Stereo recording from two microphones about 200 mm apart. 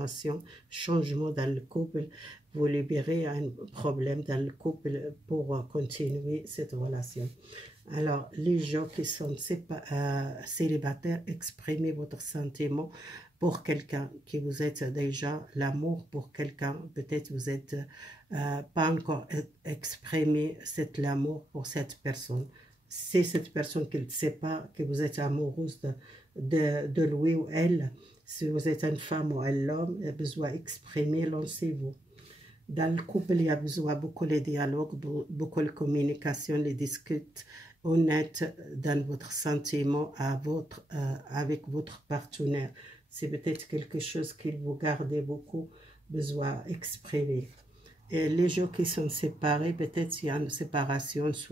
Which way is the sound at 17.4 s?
20° right (ahead or behind).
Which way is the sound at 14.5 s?
20° right (ahead or behind).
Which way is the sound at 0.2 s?
25° right (ahead or behind).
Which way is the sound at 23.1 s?
25° right (ahead or behind).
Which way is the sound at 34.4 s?
20° right (ahead or behind).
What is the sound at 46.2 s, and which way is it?
Speech, 25° right (ahead or behind).